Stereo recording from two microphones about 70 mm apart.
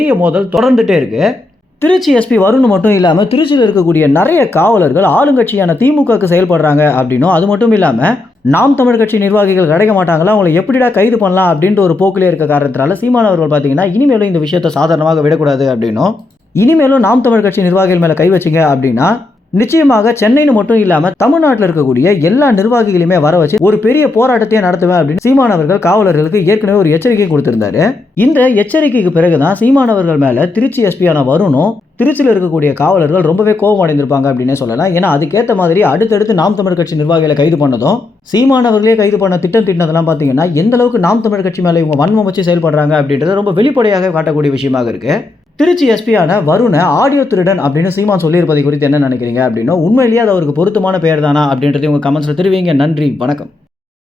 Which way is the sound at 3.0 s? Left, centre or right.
Left.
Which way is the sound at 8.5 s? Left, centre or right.
Left.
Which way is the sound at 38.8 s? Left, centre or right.
Left.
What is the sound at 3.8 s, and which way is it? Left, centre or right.
Speech, left.